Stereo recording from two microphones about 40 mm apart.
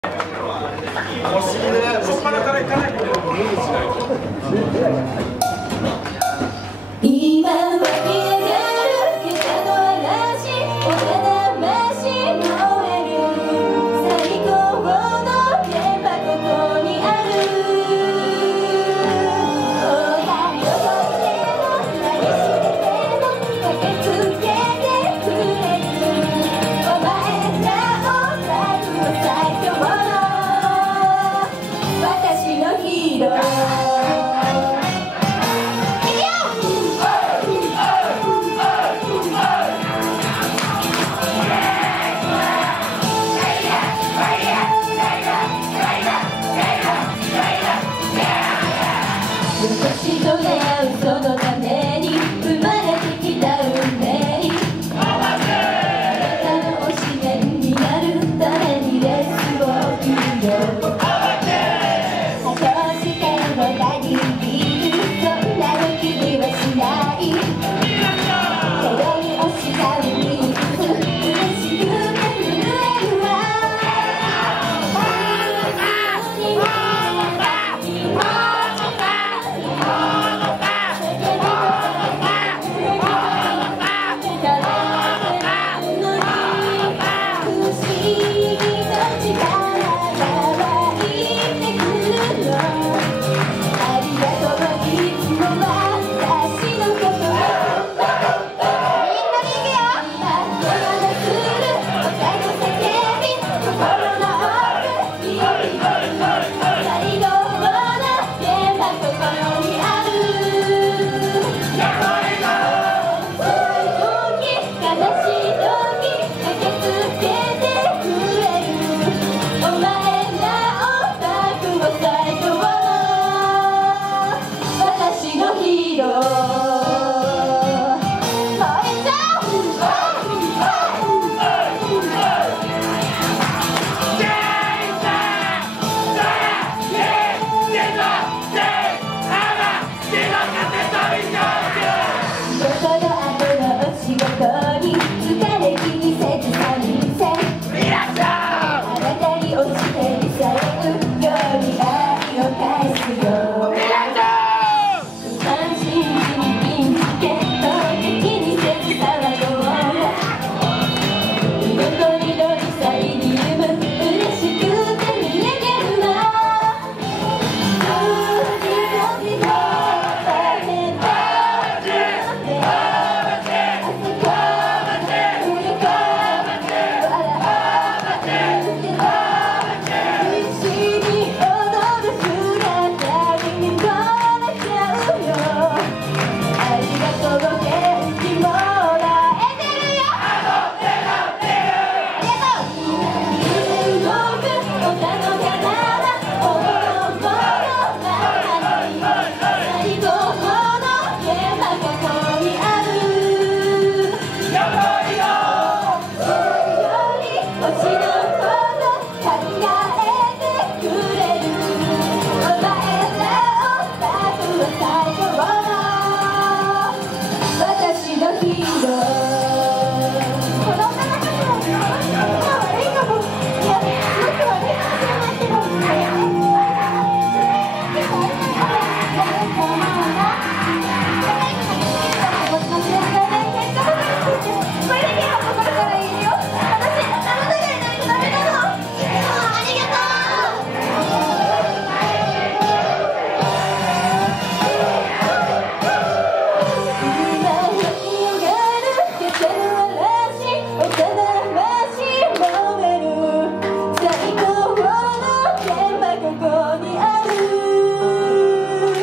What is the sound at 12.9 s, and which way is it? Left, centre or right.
Music, right.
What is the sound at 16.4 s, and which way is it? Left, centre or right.
Music, right.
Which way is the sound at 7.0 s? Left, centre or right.
Right.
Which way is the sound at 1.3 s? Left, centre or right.
Left.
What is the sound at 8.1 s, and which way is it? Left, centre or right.
Music, right.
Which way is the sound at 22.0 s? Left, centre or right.
Right.